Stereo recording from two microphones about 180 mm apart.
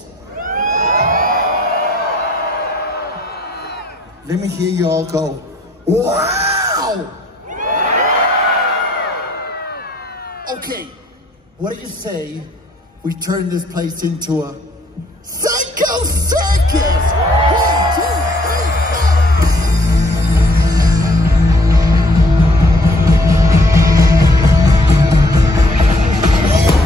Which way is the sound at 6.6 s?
20° right (ahead or behind).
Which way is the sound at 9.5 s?
60° left (ahead or behind).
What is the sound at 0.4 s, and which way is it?
Vehicle, 50° right (ahead or behind).